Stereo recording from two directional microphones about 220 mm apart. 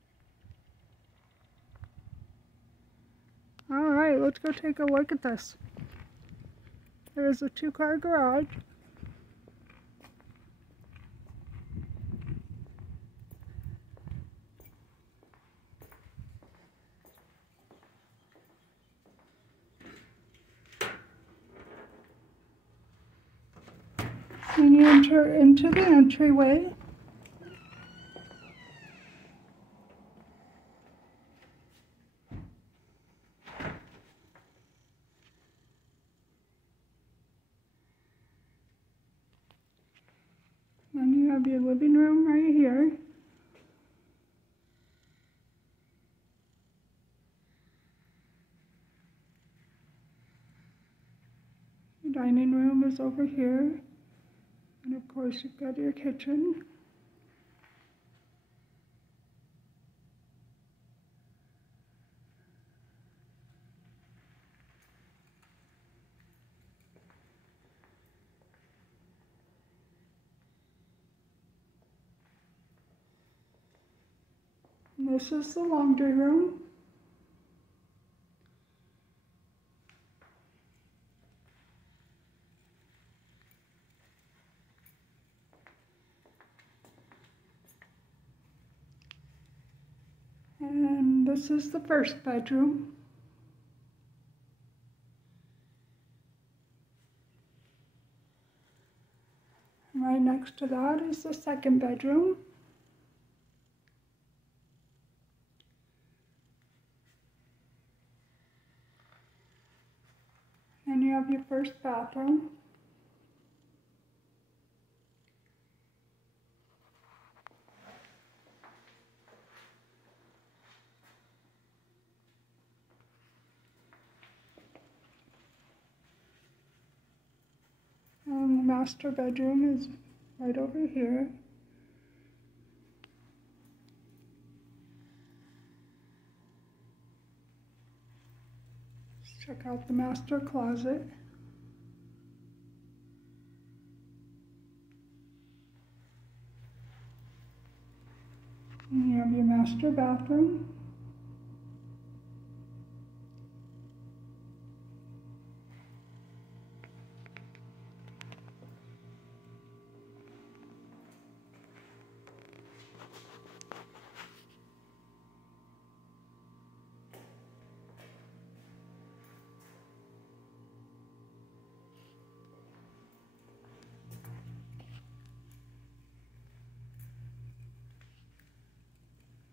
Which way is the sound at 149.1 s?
20° right (ahead or behind).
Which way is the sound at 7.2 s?
15° right (ahead or behind).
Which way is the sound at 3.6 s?
5° right (ahead or behind).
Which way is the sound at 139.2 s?
5° right (ahead or behind).